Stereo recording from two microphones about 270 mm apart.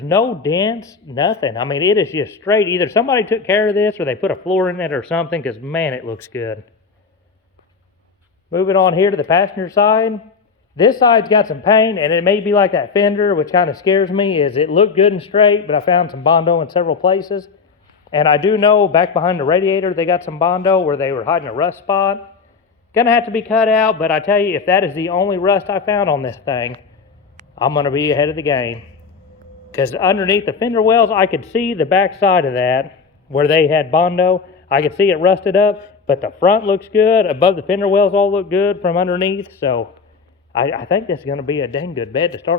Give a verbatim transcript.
No dents, nothing. I mean, it is just straight. Either somebody took care of this or they put a floor in it or something, because, man, it looks good. Moving on here to the passenger side. This side's got some paint, and it may be like that fender, which kind of scares me, is it looked good and straight, but I found some Bondo in several places. And I do know back behind the radiator, they got some Bondo where they were hiding a rust spot. Gonna have to be cut out, but I tell you, if that is the only rust I found on this thing, I'm gonna be ahead of the game. Because underneath the fender wells, I could see the back side of that where they had Bondo. I could see it rusted up, but the front looks good. Above the fender wells all look good from underneath, so I, I think this is going to be a dang good bed to start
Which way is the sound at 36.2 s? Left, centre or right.
Left.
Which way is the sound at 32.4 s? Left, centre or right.
Left.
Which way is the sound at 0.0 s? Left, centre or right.
Centre.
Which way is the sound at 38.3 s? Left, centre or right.
Centre.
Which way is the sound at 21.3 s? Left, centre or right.
Centre.